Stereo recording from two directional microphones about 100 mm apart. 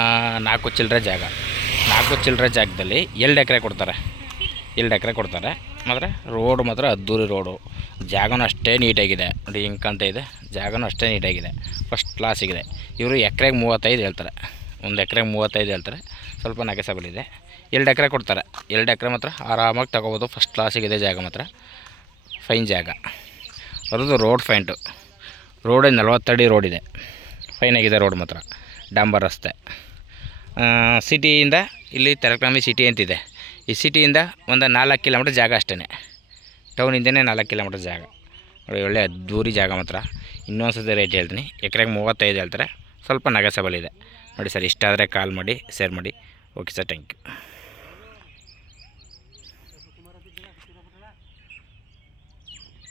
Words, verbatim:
ನಾಲ್ಕು ಚಿಲ್ಲರೆ ಜಾಗ ನಾಲ್ಕು ಚಿಲ್ಲರೆ ಜಾಗದಲ್ಲಿ ಎರಡು ಎಕರೆ ಕೊಡ್ತಾರೆ ಎರಡು ಎಕರೆ ಕೊಡ್ತಾರೆ ಮಾತ್ರ ರೋಡ್ ಮಾತ್ರ ಅದ್ದೂರಿ ರೋಡು. ಜಾಗನೂ ಅಷ್ಟೇ ನೀಟಾಗಿದೆ ನೋಡಿ, ಹಿಂಗೆ ಕಾಣ್ತಾ ಇದೆ. ಜಾಗನೂ ಅಷ್ಟೇ ನೀಟಾಗಿದೆ, ಫಸ್ಟ್ ಕ್ಲಾಸಿಗಿದೆ. ಇವರು ಎಕರೆಗೆ ಮೂವತ್ತೈದು ಹೇಳ್ತಾರೆ, ಒಂದು ಎಕರೆಗೆ ಮೂವತ್ತೈದು ಹೇಳ್ತಾರೆ. ಸ್ವಲ್ಪ ನಗೆಸಬಲಿದೆ. ಎರಡು ಎಕರೆ ಕೊಡ್ತಾರೆ. ಎರಡು ಎಕರೆ ಮಾತ್ರ ಆರಾಮಾಗಿ ತಗೋಬೋದು. ಫಸ್ಟ್ ಕ್ಲಾಸಿಗಿದೆ ಜಾಗ, ಮಾತ್ರ ಫೈನ್ ಜಾಗ. ಅದು ರೋಡ್ ಫೈಂಟು, ರೋಡೇ ನಲ್ವತ್ತಡಿ ರೋಡಿದೆ, ಫೈನಾಗಿದೆ ರೋಡ್ ಮಾತ್ರ, ಡಾಂಬರ್ ರಸ್ತೆ. ಸಿಟಿಯಿಂದ ಇಲ್ಲಿ ತಲಕಾವೇರಿ ಸಿಟಿ ಅಂತಿದೆ. ಈ ಸಿಟಿಯಿಂದ ಒಂದು ನಾಲ್ಕು ಕಿಲೋಮೀಟ್ರ್ ಜಾಗ ಅಷ್ಟೇ, ಟೌನಿಂದನೇ ನಾಲ್ಕು ಕಿಲೋಮೀಟ್ರ್ ಜಾಗ ನೋಡಿ. ಒಳ್ಳೆ ಅದ್ದೂರಿ ಜಾಗ ಮಾತ್ರ. ಇನ್ನೊಂದು ಸತಿ ರೇಟ್ ಹೇಳ್ತೀನಿ, ಎಕರೆಗೆ ಮೂವತ್ತೈದು ಹೇಳ್ತಾರೆ, ಸ್ವಲ್ಪ ನಗೆಸಬಲಿದೆ ನೋಡಿ ಸರ್. ಇಷ್ಟ ಆದರೆ ಕಾಲ್ ಮಾಡಿ, ಶೇರ್ ಮಾಡಿ. Okay sir, thank you.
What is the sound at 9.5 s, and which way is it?
Speech, 20° left (ahead or behind).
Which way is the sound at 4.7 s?
55° left (ahead or behind).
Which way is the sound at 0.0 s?
35° left (ahead or behind).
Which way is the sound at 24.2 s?
30° left (ahead or behind).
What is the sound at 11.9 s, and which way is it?
Speech, 55° left (ahead or behind).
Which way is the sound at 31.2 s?
Centre (ahead or behind).